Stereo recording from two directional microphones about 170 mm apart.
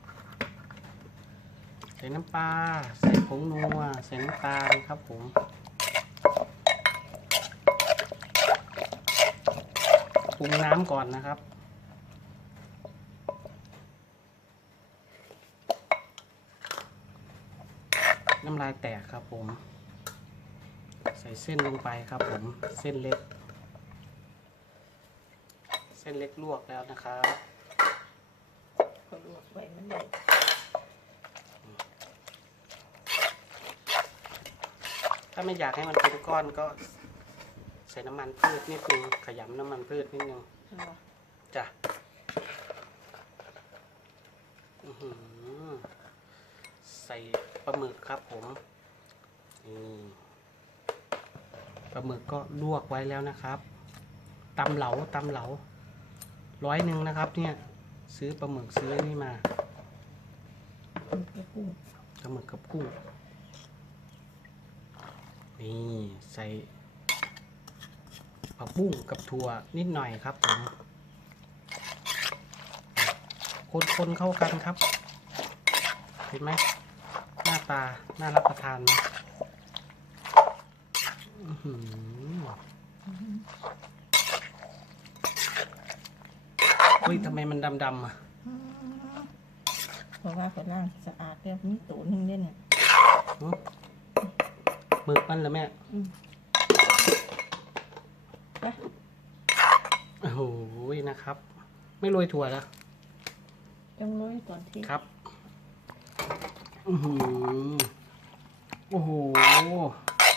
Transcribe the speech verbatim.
ใส่น้ำปลาใส่ผงนัวใส่น้ำตาลครับผมปรุงน้ำก่อนนะครับน้ำลายแตกครับผมใส่เส้นลงไปครับผมเส้นเล็กเส้นเล็กลวกแล้วนะครับก็ลวกไว้มันเลยถ้าไม่อยากให้มันเป็นก้อนก็ใส่น้ำมันพืชนิดนึงขยำน้ำมันพืชนิดนึงจ้ะใส่ปลาหมึกครับผมนี่ปลาหมึกก็ลวกไว้แล้วนะครับตำเหลาตำเหลาร้อยหนึ่งนะครับเนี่ยซื้อปลาหมึกซื้อนี่มาปลาหมึกกับกุ้งปลาหมึกกับกุ้งนี่ใส่ผักบุ้งกับถั่วนิดหน่อยครับผมคนๆเข้ากันครับเห็นไหมหน้าตาน่ารับประทานนะเฮ้ยทำไมมันดำๆอ่ะเพราะว่าเขาล้างสะอาดแล้วมีตัวนึงด้วยเนี่ยหมึกมันเหรอแม่โอ้โหนะครับไม่โรยถั่วแล้วต้องโรยก่อนที่ครับโอ้โหโอ้โห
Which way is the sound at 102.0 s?
5° left (ahead or behind).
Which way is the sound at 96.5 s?
15° left (ahead or behind).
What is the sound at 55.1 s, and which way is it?
Speech, 5° left (ahead or behind).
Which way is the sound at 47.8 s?
5° left (ahead or behind).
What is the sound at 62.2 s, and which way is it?
Speech, 15° left (ahead or behind).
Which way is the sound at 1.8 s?
5° left (ahead or behind).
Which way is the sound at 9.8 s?
35° left (ahead or behind).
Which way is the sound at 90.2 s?
35° left (ahead or behind).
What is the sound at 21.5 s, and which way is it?
Speech, 5° left (ahead or behind).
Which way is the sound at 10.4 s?
5° left (ahead or behind).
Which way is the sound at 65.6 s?
5° left (ahead or behind).